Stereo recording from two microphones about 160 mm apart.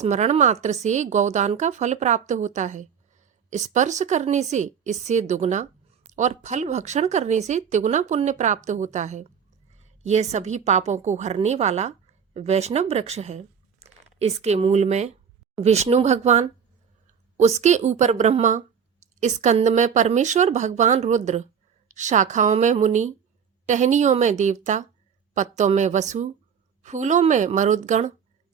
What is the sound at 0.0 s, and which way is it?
A woman's voice, 45° right (ahead or behind).